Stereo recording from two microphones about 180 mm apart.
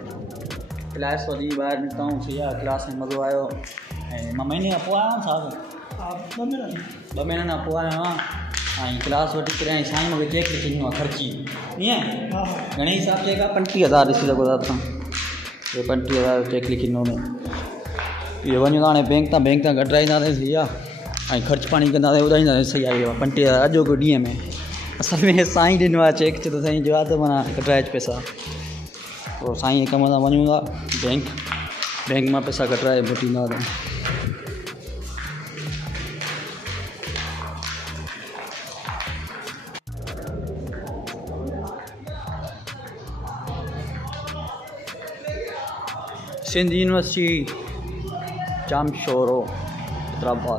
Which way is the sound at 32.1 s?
5° left (ahead or behind).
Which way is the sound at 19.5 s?
35° left (ahead or behind).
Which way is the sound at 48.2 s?
10° left (ahead or behind).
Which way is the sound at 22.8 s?
10° left (ahead or behind).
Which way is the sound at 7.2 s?
20° right (ahead or behind).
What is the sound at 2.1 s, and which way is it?
Speech, 30° right (ahead or behind).